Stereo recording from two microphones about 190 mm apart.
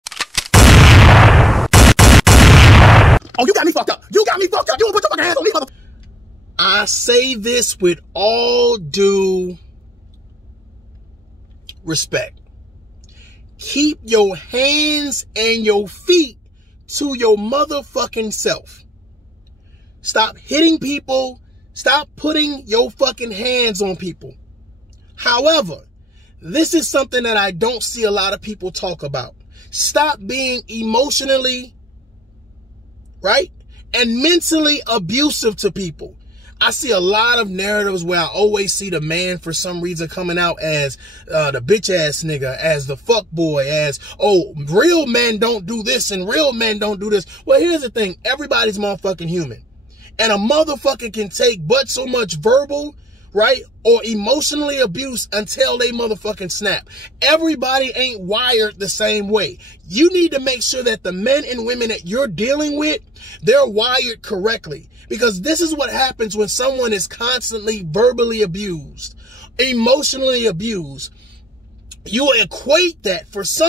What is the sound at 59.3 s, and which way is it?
Speech, 15° right (ahead or behind).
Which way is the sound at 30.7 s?
20° right (ahead or behind).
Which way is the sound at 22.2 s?
15° right (ahead or behind).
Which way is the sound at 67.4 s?
15° right (ahead or behind).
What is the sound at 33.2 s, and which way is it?
Speech, 15° right (ahead or behind).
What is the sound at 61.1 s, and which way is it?
A man's voice, 20° right (ahead or behind).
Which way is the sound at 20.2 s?
15° right (ahead or behind).